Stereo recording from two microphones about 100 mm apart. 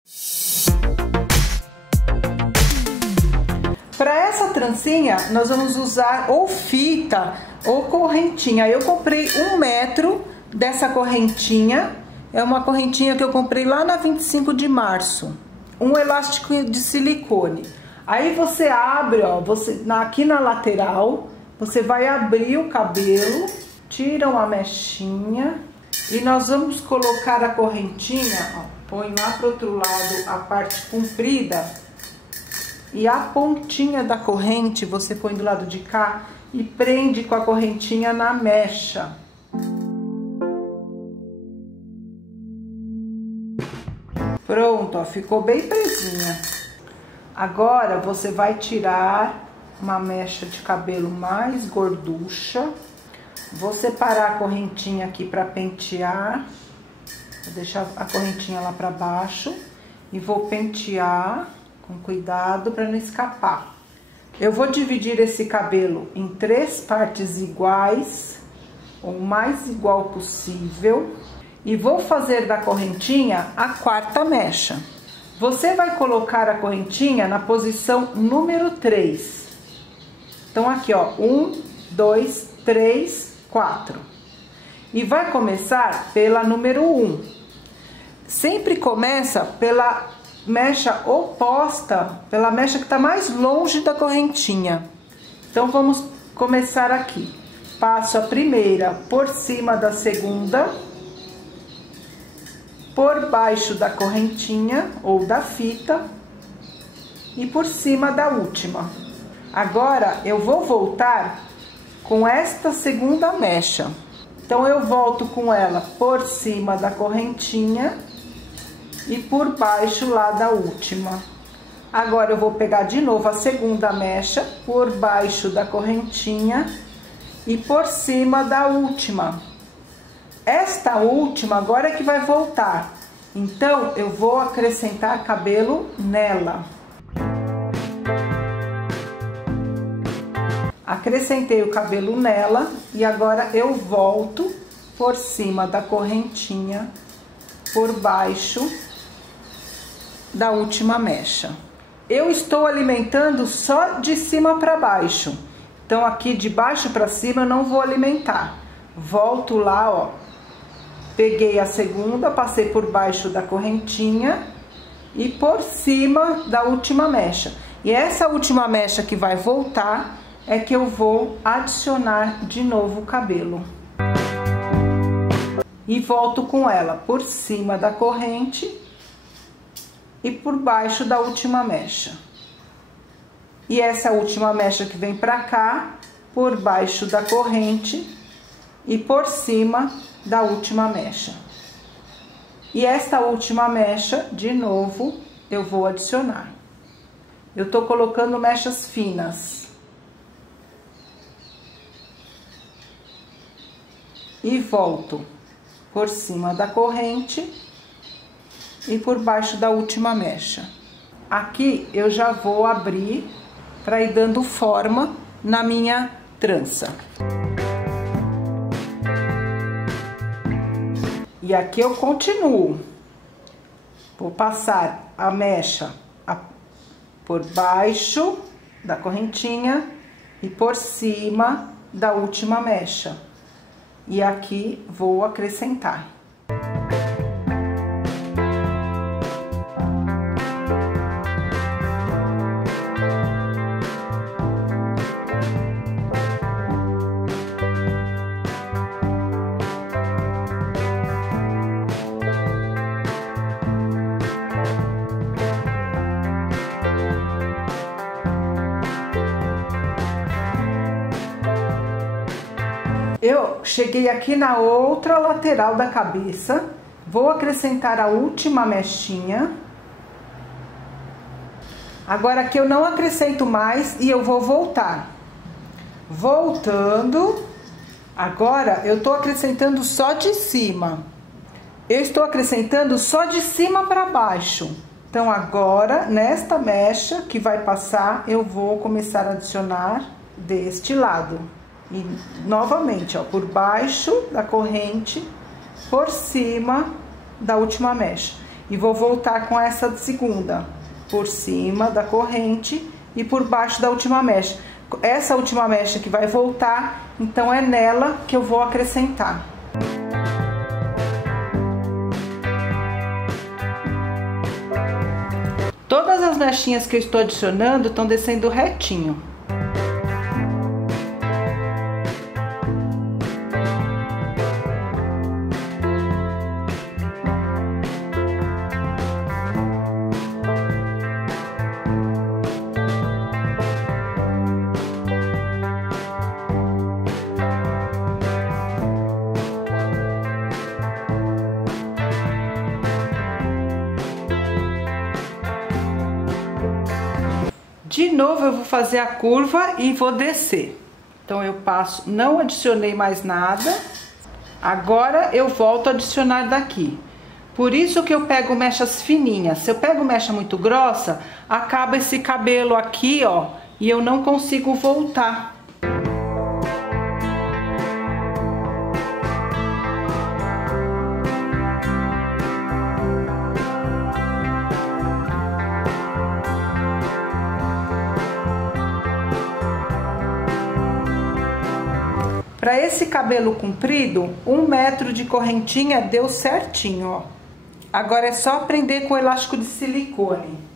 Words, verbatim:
Para essa trancinha, nós vamos usar ou fita ou correntinha. Eu comprei um metro dessa correntinha. É uma correntinha que eu comprei lá na vinte e cinco de março. Um elástico de silicone. Aí você abre, ó, você, aqui na lateral, você vai abrir o cabelo, tira uma mechinha e nós vamos colocar a correntinha, ó, põe lá pro outro lado a parte comprida e a pontinha da corrente você põe do lado de cá e prende com a correntinha na mecha. Pronto, ó, ficou bem presinha. Agora você vai tirar uma mecha de cabelo mais gorducha. Vou separar a correntinha aqui para pentear. Vou deixar a correntinha lá para baixo e vou pentear com cuidado para não escapar. Eu vou dividir esse cabelo em três partes iguais, o mais igual possível. E vou fazer da correntinha a quarta mecha. Você vai colocar a correntinha na posição número três. Então, aqui, ó, um, dois, três, quatro. E vai começar pela número um. Sempre começa pela mecha oposta, pela mecha que tá mais longe da correntinha. Então, vamos começar aqui. Passo a primeira por cima da segunda, por baixo da correntinha ou da fita e por cima da última. Agora eu vou voltar com esta segunda mecha. Então eu volto com ela por cima da correntinha e por baixo lá da última. Agora eu vou pegar de novo a segunda mecha por baixo da correntinha e por cima da última. Esta última agora é que vai voltar, então eu vou acrescentar cabelo nela. Acrescentei o cabelo nela e agora eu volto por cima da correntinha, por baixo da última mecha. Eu estou alimentando só de cima para baixo, então aqui de baixo para cima eu não vou alimentar. Volto lá, ó. Peguei a segunda, passei por baixo da correntinha e por cima da última mecha. E essa última mecha que vai voltar é que eu vou adicionar de novo o cabelo. E volto com ela por cima da corrente e por baixo da última mecha. E essa última mecha que vem pra cá, por baixo da corrente e por cima da última mecha. E esta última mecha, de novo, eu vou adicionar. Eu tô colocando mechas finas. E volto por cima da corrente e por baixo da última mecha. Aqui eu já vou abrir para ir dando forma na minha trança. E aqui eu continuo. Vou passar a mecha por baixo da correntinha e por cima da última mecha. E aqui vou acrescentar. Eu cheguei aqui na outra lateral da cabeça, vou acrescentar a última mechinha. Agora aqui eu não acrescento mais e eu vou voltar. Voltando, agora eu tô acrescentando só de cima. Eu estou acrescentando só de cima para baixo. Então agora, nesta mecha que vai passar, eu vou começar a adicionar deste lado. E novamente, ó, por baixo da corrente, por cima da última mecha. E vou voltar com essa segunda, por cima da corrente e por baixo da última mecha. Essa última mecha que vai voltar, então é nela que eu vou acrescentar. Todas as mechinhas que eu estou adicionando estão descendo retinho. De novo eu vou fazer a curva e vou descer. Então eu passo, não adicionei mais nada. Agora eu volto a adicionar daqui. Por isso que eu pego mechas fininhas. Se eu pego mecha muito grossa, acaba esse cabelo aqui, ó, e eu não consigo voltar. Para esse cabelo comprido, um metro de correntinha deu certinho, ó. Agora é só prender com elástico de silicone.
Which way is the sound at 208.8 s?
20° left (ahead or behind).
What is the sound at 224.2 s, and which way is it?
A woman's voice, 20° left (ahead or behind).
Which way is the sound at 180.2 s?
20° left (ahead or behind).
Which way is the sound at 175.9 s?
20° left (ahead or behind).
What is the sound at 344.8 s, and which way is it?
Music, centre (ahead or behind).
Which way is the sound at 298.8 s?
25° left (ahead or behind).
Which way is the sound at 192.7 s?
20° left (ahead or behind).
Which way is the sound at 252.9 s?
Centre (ahead or behind).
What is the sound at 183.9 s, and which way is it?
A woman's voice, 20° left (ahead or behind).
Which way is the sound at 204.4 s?
20° left (ahead or behind).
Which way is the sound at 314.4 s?
Centre (ahead or behind).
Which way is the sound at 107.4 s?
20° left (ahead or behind).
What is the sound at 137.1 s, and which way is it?
Music, centre (ahead or behind).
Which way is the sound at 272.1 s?
25° left (ahead or behind).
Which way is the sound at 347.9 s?
15° right (ahead or behind).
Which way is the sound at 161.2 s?
20° left (ahead or behind).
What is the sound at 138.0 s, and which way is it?
Music, centre (ahead or behind).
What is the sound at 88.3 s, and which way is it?
A woman's voice, 25° left (ahead or behind).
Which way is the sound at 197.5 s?
20° left (ahead or behind).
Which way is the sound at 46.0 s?
20° left (ahead or behind).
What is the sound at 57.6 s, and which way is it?
A woman's voice, 15° left (ahead or behind).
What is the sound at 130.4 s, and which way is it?
A woman's voice, 25° left (ahead or behind).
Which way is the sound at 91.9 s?
20° left (ahead or behind).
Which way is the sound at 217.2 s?
Centre (ahead or behind).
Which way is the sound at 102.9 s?
20° left (ahead or behind).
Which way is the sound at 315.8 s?
15° right (ahead or behind).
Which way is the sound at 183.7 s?
20° left (ahead or behind).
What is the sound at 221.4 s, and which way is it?
A woman's voice, 20° left (ahead or behind).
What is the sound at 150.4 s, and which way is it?
A woman's voice, 25° left (ahead or behind).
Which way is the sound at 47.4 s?
15° left (ahead or behind).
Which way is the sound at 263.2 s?
20° left (ahead or behind).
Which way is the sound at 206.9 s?
20° left (ahead or behind).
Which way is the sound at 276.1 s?
25° left (ahead or behind).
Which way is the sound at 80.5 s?
20° left (ahead or behind).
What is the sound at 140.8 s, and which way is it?
A woman's voice, 20° left (ahead or behind).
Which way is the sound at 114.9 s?
20° left (ahead or behind).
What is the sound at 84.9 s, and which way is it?
A woman's voice, 20° left (ahead or behind).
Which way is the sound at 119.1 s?
20° left (ahead or behind).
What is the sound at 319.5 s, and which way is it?
Music, centre (ahead or behind).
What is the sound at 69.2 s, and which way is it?
Speech, 20° left (ahead or behind).